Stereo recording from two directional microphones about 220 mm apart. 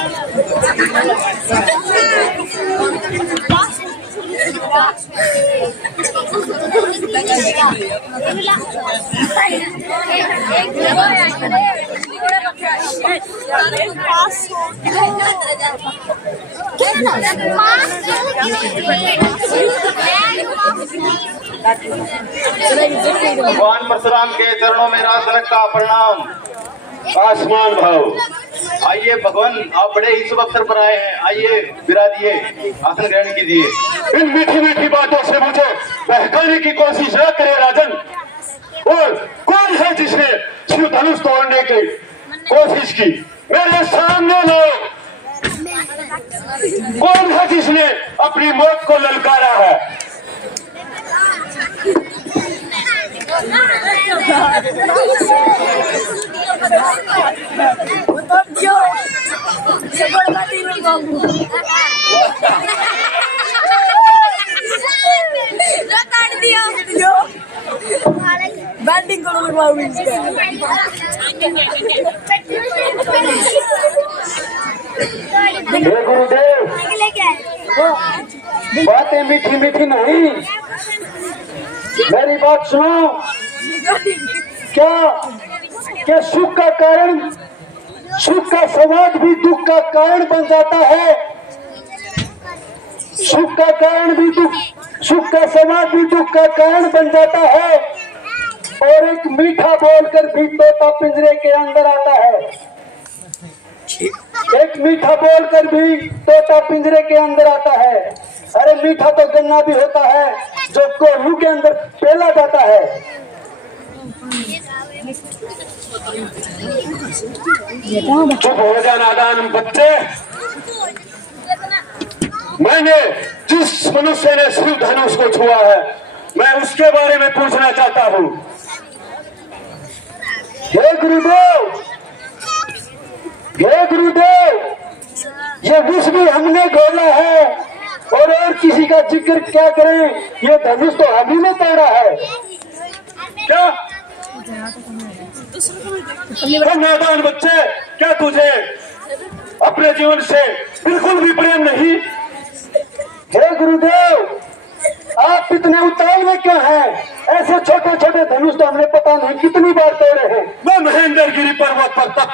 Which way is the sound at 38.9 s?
15° left (ahead or behind).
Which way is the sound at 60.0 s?
10° left (ahead or behind).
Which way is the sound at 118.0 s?
20° left (ahead or behind).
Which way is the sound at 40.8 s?
35° left (ahead or behind).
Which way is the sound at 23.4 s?
20° left (ahead or behind).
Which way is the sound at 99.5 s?
30° left (ahead or behind).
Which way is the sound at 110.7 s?
35° left (ahead or behind).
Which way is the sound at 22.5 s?
20° left (ahead or behind).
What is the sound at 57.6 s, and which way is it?
Speech, 20° left (ahead or behind).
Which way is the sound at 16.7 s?
15° right (ahead or behind).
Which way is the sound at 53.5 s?
45° left (ahead or behind).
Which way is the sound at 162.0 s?
15° left (ahead or behind).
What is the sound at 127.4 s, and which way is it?
Speech, 15° left (ahead or behind).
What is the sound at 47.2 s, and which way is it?
A man's voice, 15° left (ahead or behind).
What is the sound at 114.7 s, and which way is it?
Music, 45° left (ahead or behind).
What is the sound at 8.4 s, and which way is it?
Speech, 30° left (ahead or behind).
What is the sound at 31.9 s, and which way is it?
A man's voice, 15° left (ahead or behind).